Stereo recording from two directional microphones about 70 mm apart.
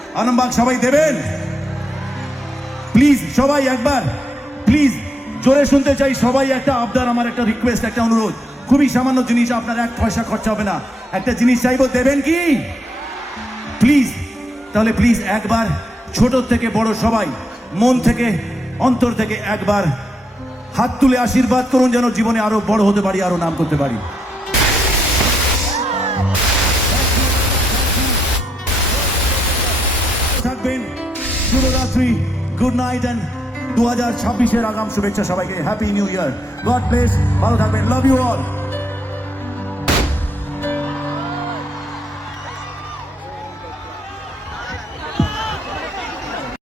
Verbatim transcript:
আরামবাগ সবাই দেবেন প্লিজ, সবাই একবার প্লিজ জোরে শুনতে চাই সবাই। একটা আবদার, আমার একটা রিকোয়েস্ট, একটা অনুরোধ, খুবই সামান্য জিনিস, আপনার এক পয়সা খরচা হবে না, একটা জিনিস চাইবো, দেবেন কি প্লিজ? তাহলে প্লিজ একবার ছোট থেকে বড় সবাই মন থেকে অন্তর থেকে একবার হাত তুলে আশীর্বাদ করুন যেন জীবনে আরো বড় হতে পারি, আরো নাম করতে পারি। থাকবেন, শুভরাত্রি, গুড নাইট এন্ড দু হাজার ছাব্বিশের আগাম শুভেচ্ছা সবাইকে, happy new year, god bless, ভালো থাকবেন, লাভ ইউ অল।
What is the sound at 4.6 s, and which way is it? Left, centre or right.
Music, centre.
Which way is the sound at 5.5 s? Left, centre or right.
Centre.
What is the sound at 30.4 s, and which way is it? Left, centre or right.
Speech, centre.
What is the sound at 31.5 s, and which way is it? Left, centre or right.
Music, centre.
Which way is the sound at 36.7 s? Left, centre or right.
Left.